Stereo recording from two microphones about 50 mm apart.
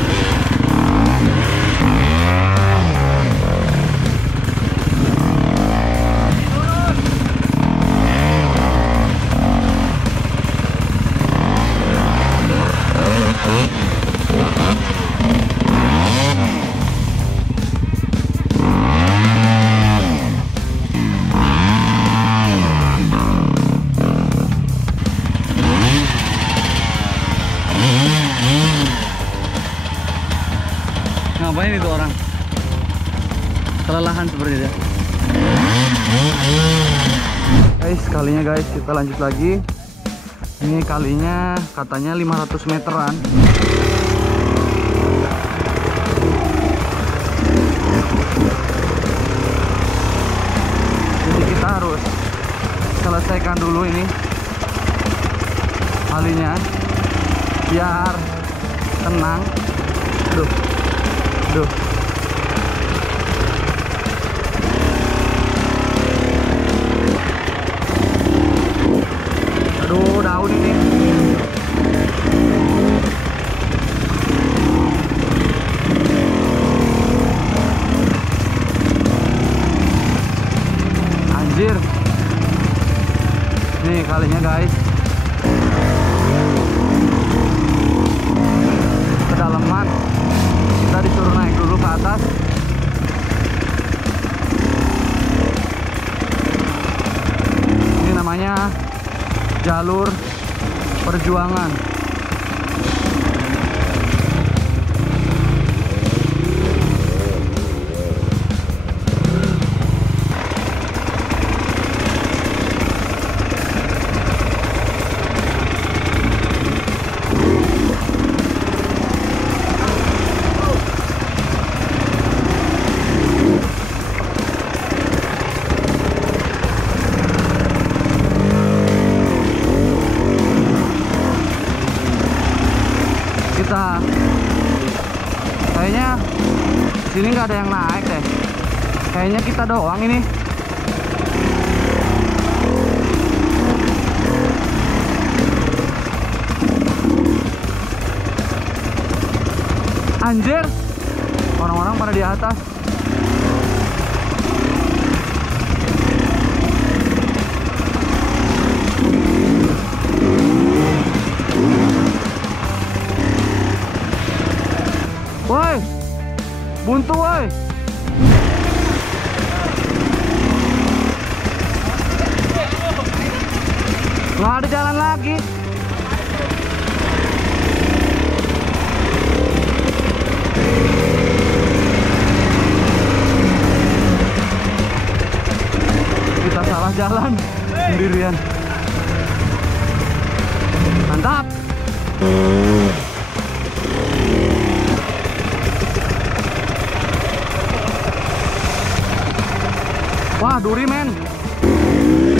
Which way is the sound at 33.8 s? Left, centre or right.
Centre.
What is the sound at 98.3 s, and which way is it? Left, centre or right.
Music, centre.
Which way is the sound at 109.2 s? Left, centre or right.
Centre.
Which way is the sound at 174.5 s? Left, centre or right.
Centre.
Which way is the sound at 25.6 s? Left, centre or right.
Centre.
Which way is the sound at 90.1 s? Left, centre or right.
Centre.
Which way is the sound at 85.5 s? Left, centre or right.
Centre.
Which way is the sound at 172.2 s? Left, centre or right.
Centre.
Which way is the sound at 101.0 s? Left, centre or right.
Centre.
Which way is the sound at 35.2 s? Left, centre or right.
Centre.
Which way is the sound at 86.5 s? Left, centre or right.
Centre.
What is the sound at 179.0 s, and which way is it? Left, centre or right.
Chainsaw, centre.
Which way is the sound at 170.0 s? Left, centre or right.
Centre.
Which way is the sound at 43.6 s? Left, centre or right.
Centre.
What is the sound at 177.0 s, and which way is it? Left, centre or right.
Vehicle, centre.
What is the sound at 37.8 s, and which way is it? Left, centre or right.
Speech, centre.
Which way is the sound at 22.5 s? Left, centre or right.
Right.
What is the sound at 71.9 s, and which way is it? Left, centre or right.
Music, centre.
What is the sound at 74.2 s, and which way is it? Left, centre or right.
Vehicle, centre.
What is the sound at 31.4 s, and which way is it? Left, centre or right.
Music, right.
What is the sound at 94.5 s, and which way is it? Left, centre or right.
Vehicle, centre.